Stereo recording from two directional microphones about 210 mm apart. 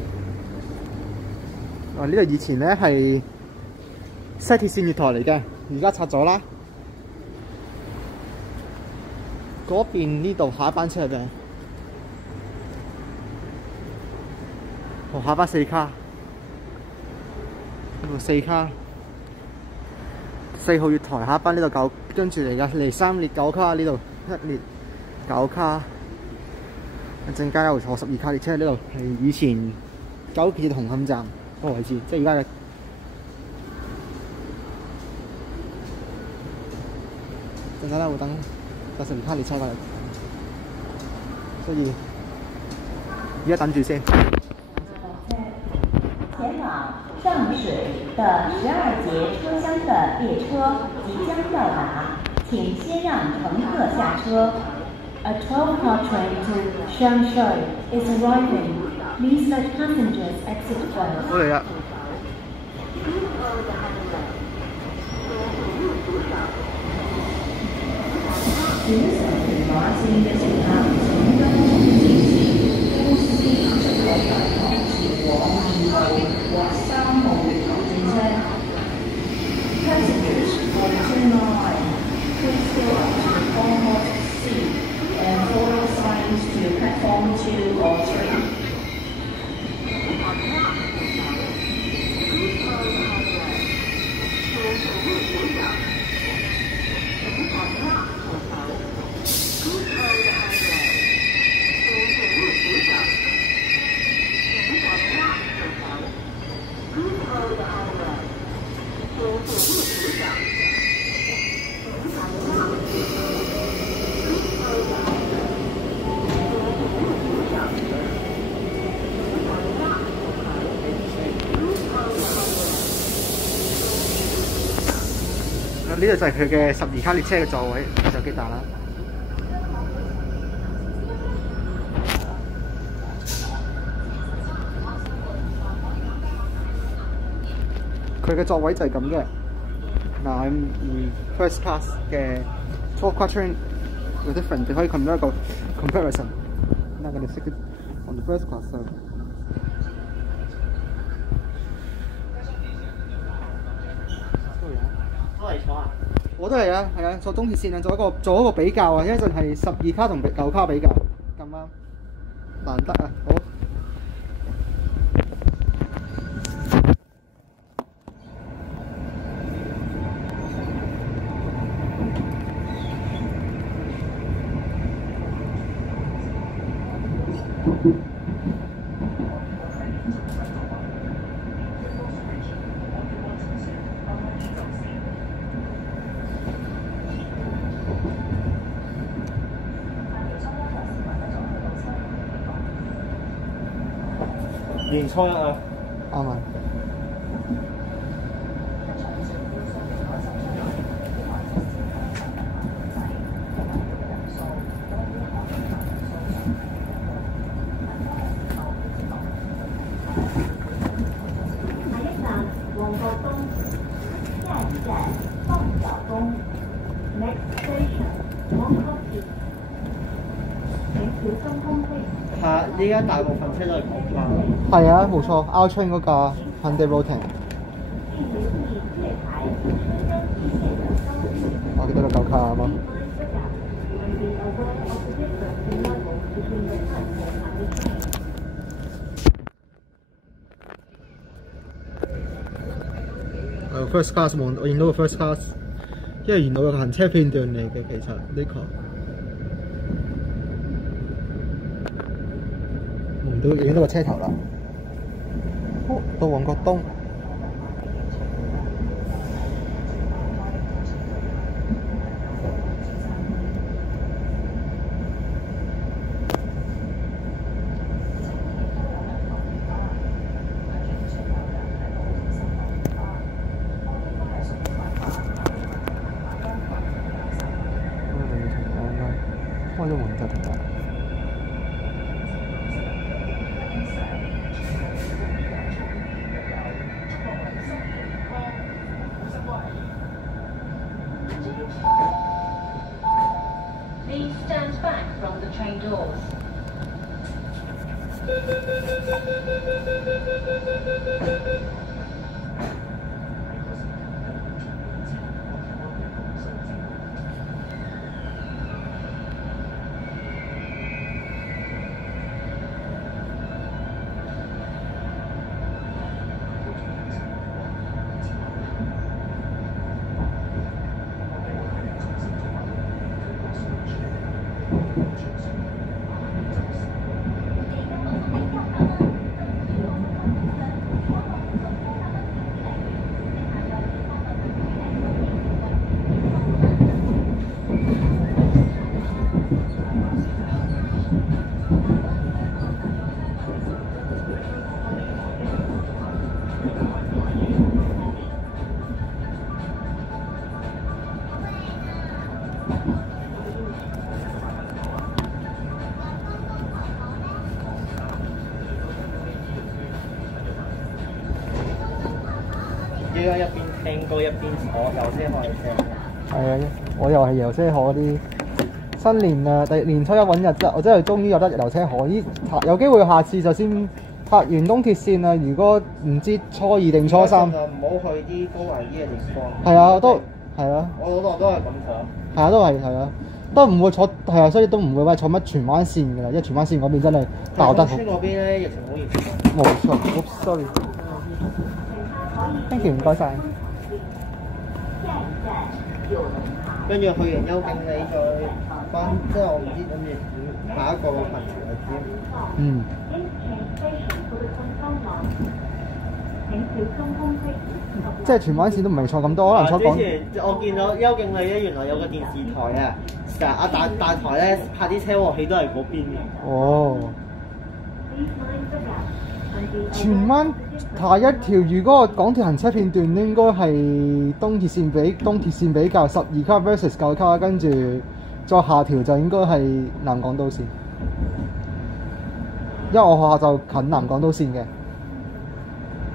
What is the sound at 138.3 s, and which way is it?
Speech, 10° right (ahead or behind).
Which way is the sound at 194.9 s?
25° left (ahead or behind).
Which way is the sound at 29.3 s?
35° right (ahead or behind).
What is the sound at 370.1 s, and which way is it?
Speech, 25° right (ahead or behind).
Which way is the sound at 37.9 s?
25° right (ahead or behind).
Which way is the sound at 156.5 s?
5° right (ahead or behind).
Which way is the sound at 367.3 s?
20° right (ahead or behind).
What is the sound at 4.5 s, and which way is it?
Speech, 15° right (ahead or behind).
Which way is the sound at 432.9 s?
25° right (ahead or behind).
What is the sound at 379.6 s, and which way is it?
Speech, 25° right (ahead or behind).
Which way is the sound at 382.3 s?
25° right (ahead or behind).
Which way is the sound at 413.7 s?
30° left (ahead or behind).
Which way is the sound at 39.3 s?
25° right (ahead or behind).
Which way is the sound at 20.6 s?
10° right (ahead or behind).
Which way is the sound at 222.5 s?
45° left (ahead or behind).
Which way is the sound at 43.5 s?
Centre (ahead or behind).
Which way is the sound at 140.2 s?
10° right (ahead or behind).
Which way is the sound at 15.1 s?
10° right (ahead or behind).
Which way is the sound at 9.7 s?
25° right (ahead or behind).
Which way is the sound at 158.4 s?
10° right (ahead or behind).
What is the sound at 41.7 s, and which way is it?
Speech, 25° right (ahead or behind).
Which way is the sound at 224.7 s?
20° right (ahead or behind).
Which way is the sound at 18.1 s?
25° right (ahead or behind).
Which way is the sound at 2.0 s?
10° right (ahead or behind).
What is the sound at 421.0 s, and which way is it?
Speech, 20° right (ahead or behind).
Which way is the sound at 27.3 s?
15° right (ahead or behind).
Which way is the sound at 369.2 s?
20° right (ahead or behind).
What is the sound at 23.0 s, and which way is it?
Speech, 20° right (ahead or behind).